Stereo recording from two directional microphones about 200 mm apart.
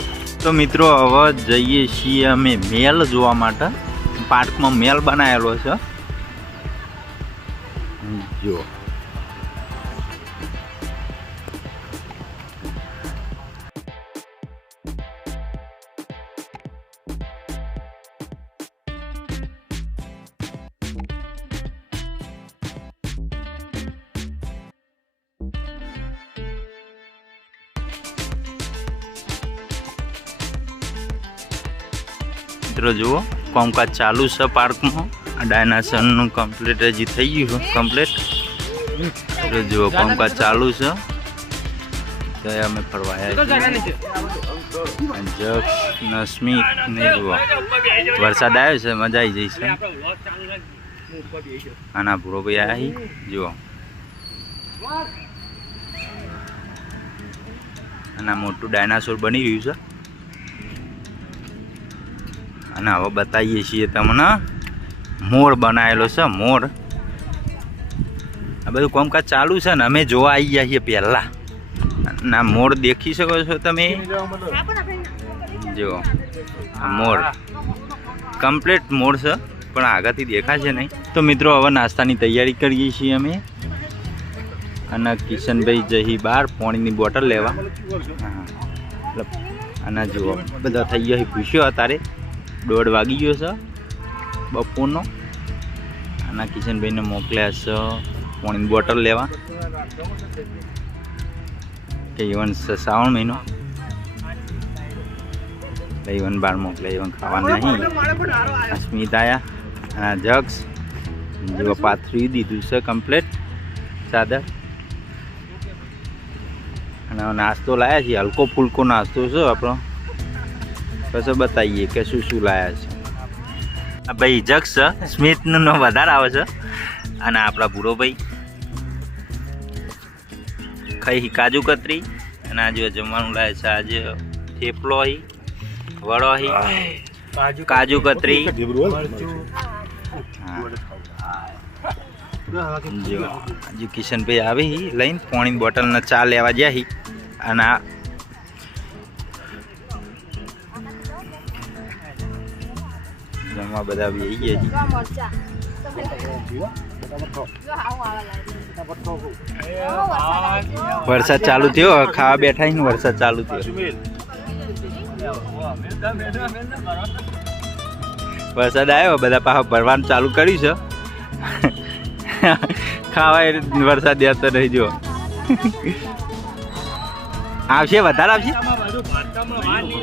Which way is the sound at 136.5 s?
45° right (ahead or behind).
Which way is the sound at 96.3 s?
5° left (ahead or behind).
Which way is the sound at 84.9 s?
5° right (ahead or behind).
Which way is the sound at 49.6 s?
45° right (ahead or behind).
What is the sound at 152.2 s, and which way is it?
Music, centre (ahead or behind).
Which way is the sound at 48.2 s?
Centre (ahead or behind).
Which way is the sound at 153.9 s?
5° left (ahead or behind).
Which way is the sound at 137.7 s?
Centre (ahead or behind).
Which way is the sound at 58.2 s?
5° left (ahead or behind).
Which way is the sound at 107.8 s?
50° right (ahead or behind).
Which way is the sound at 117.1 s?
5° left (ahead or behind).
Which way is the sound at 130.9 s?
Centre (ahead or behind).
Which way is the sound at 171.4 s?
5° left (ahead or behind).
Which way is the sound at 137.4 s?
60° right (ahead or behind).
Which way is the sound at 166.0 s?
Centre (ahead or behind).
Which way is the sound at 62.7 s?
Centre (ahead or behind).